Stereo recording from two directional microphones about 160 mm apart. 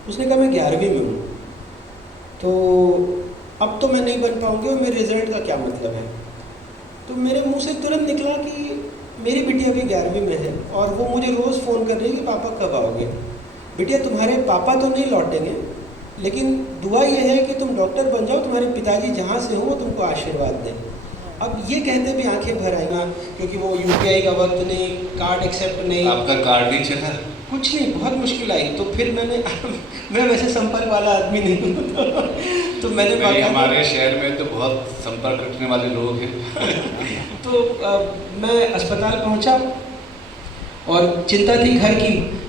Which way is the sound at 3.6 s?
45° right (ahead or behind).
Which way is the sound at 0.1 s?
45° right (ahead or behind).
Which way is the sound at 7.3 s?
45° right (ahead or behind).